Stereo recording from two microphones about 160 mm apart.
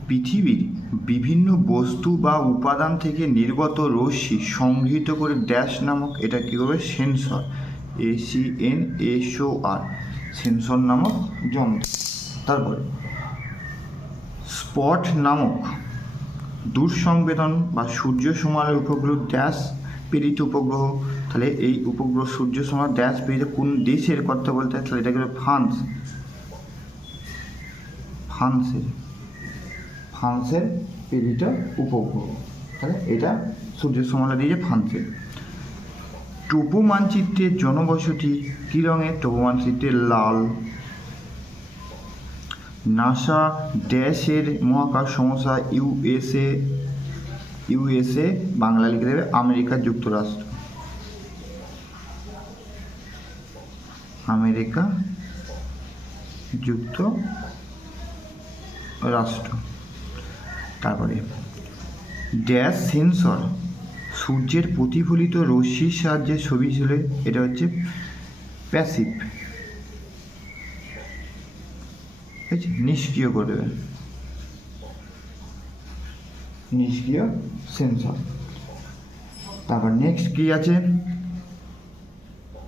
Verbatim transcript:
পৃথিবীর বিভিন্ন বস্তু বা উপাদান থেকে নির্গত রশ্মি সংগৃহীত করে ড্যাশ নামক এটা কী হবে sensor, A C N S O R, sensor নামক যন্ত্র। তারপরে স্পট নামক দূরসংবেদন বা সূর্য সমানের উপগ্রহ ড্যাশ প্রেরিত উপগ্রহ। তাহলে এই উপগ্রহ সূর্য সমার ড্যাশ প্রেরিত কোন দেশের কথা বলতে হয়, তাহলে এটাকে ফ্রান্স, ফ্রান্সের ফ্রান্সের প্রেরিত উপগ্রহ। তাহলে এটা সূর্য সমালা দিয়েছে ফ্রান্সের। টোপো মানচিত্রের জনবসতি কী রঙের, টোপো মানচিত্রের লাল। নাসা ড্যাশের মহাকাশ সংস্থা ইউএসএ, ইউএসএ বাংলা লিখে দেবে আমেরিকা যুক্তরাষ্ট্র, আমেরিকা যুক্তরাষ্ট্র। তারপরে ড্যাশ সেন্সর সূর্যের প্রতিফলিত রশ্মির সাহায্যে ছবি তোলে, এটা হচ্ছে প্যাসিভ, নিষ্ক্রিয় করে দেবে, নিষ্ক্রিয় সেন্সর। তারপর নেক্সট কি আছে,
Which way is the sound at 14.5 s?
Centre (ahead or behind).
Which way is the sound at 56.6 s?
10° left (ahead or behind).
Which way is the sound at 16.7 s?
Centre (ahead or behind).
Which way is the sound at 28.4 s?
5° left (ahead or behind).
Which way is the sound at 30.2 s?
35° left (ahead or behind).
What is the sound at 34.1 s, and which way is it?
A man's voice, 10° left (ahead or behind).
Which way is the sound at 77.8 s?
30° left (ahead or behind).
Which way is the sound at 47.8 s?
5° left (ahead or behind).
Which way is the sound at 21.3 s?
5° left (ahead or behind).